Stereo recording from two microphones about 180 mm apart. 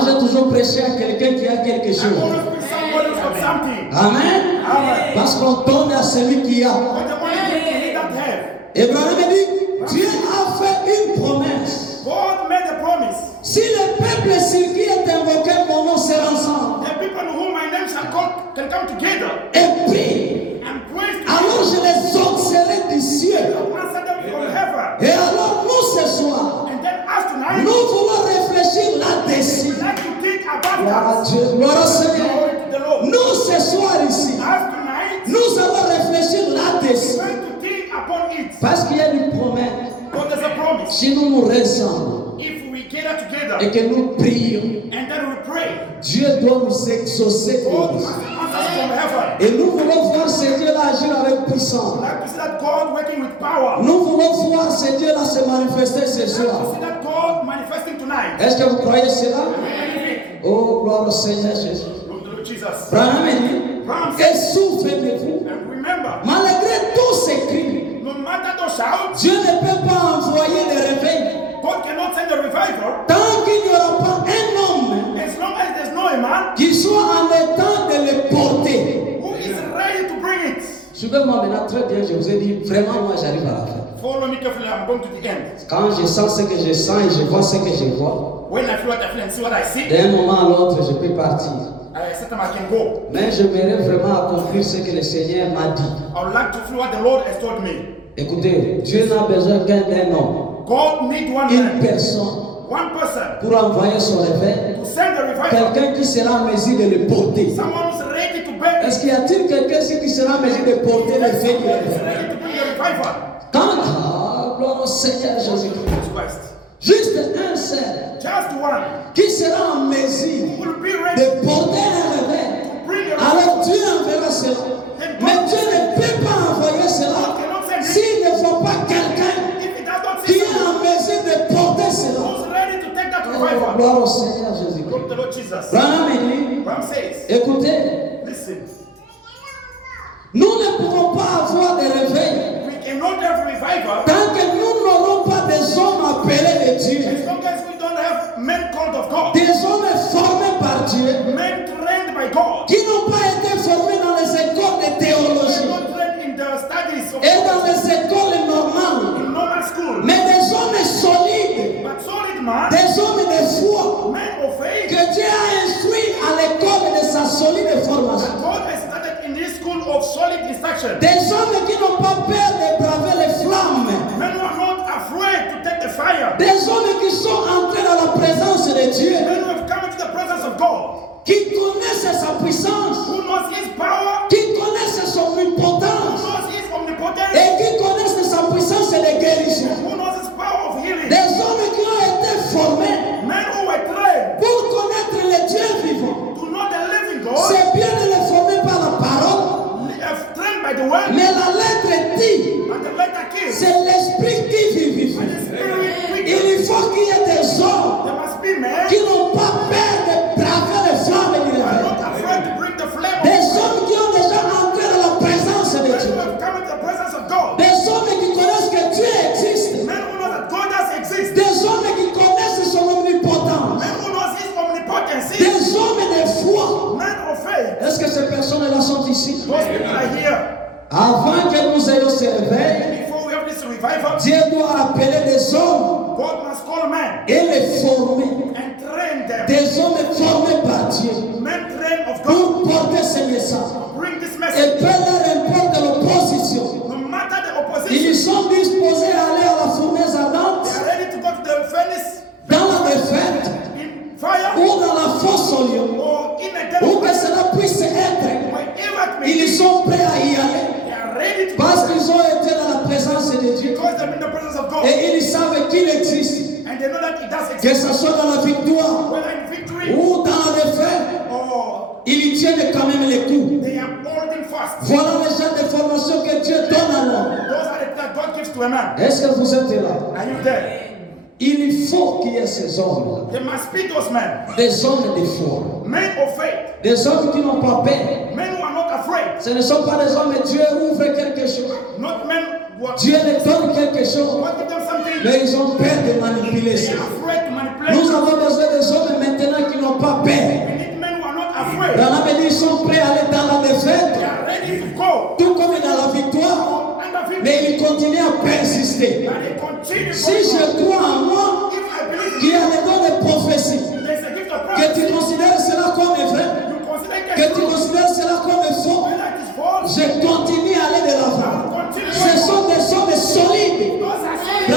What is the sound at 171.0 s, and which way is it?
Music, 55° left (ahead or behind).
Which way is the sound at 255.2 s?
55° left (ahead or behind).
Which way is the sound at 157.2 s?
55° left (ahead or behind).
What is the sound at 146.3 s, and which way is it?
Music, 55° left (ahead or behind).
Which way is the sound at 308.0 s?
55° left (ahead or behind).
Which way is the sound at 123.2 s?
55° left (ahead or behind).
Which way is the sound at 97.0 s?
25° left (ahead or behind).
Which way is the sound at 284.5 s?
55° left (ahead or behind).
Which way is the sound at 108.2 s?
25° left (ahead or behind).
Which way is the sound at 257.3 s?
55° left (ahead or behind).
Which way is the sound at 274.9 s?
55° left (ahead or behind).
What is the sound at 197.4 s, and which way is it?
Music, 55° left (ahead or behind).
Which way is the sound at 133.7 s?
55° left (ahead or behind).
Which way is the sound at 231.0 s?
55° left (ahead or behind).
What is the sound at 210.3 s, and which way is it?
Music, 55° left (ahead or behind).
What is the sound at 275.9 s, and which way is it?
Speech, 55° left (ahead or behind).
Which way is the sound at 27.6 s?
55° left (ahead or behind).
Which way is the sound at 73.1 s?
55° left (ahead or behind).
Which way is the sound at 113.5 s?
55° left (ahead or behind).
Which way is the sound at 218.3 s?
55° left (ahead or behind).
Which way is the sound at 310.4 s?
55° left (ahead or behind).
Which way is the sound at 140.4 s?
55° left (ahead or behind).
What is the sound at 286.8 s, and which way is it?
Speech, 55° left (ahead or behind).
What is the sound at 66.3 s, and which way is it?
Speech, 55° left (ahead or behind).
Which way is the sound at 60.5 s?
50° left (ahead or behind).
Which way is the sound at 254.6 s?
55° left (ahead or behind).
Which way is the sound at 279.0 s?
55° left (ahead or behind).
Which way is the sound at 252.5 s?
55° left (ahead or behind).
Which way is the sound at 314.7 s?
55° left (ahead or behind).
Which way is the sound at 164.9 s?
55° left (ahead or behind).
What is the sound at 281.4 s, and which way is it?
Speech, 55° left (ahead or behind).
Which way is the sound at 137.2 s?
55° left (ahead or behind).